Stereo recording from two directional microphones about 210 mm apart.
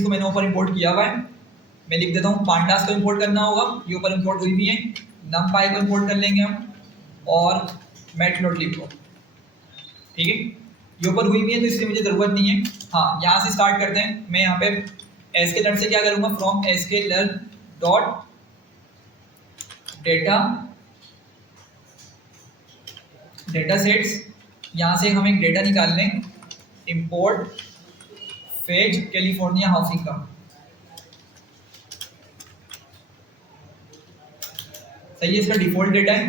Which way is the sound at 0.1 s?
25° left (ahead or behind).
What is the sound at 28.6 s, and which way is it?
Speech, 25° left (ahead or behind).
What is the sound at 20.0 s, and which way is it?
Speech, 25° left (ahead or behind).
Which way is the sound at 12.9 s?
30° left (ahead or behind).